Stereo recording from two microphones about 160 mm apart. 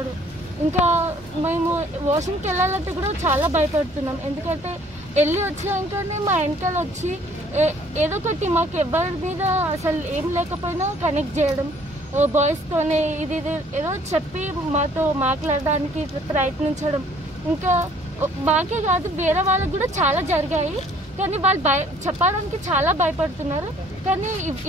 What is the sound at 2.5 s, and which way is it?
Speech, 15° right (ahead or behind).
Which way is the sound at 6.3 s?
45° right (ahead or behind).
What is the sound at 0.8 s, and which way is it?
A woman's voice, 45° right (ahead or behind).